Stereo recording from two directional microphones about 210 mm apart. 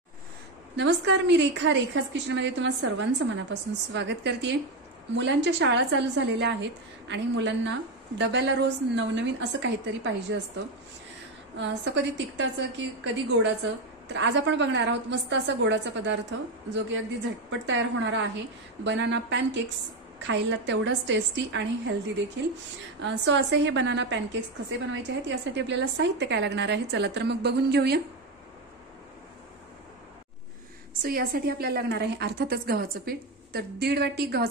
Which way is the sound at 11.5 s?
60° right (ahead or behind).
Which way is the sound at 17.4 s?
60° right (ahead or behind).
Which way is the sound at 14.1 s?
60° right (ahead or behind).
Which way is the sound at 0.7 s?
55° right (ahead or behind).